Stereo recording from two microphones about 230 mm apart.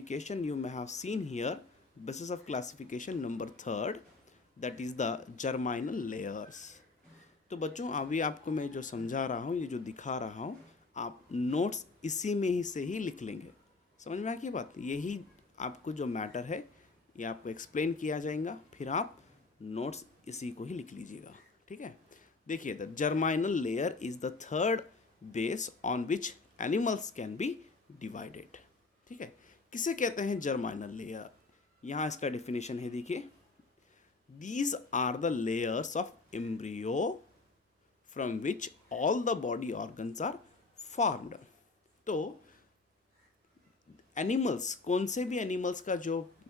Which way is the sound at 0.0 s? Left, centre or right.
Left.